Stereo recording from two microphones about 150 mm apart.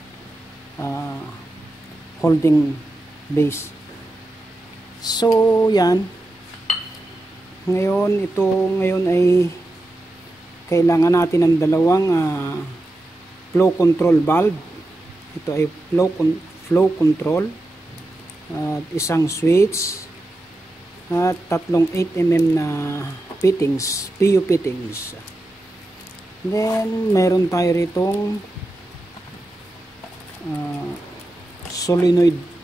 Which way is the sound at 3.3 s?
15° left (ahead or behind).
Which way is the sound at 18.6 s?
20° left (ahead or behind).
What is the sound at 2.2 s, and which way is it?
Speech, 20° left (ahead or behind).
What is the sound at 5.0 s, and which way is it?
Speech, 25° left (ahead or behind).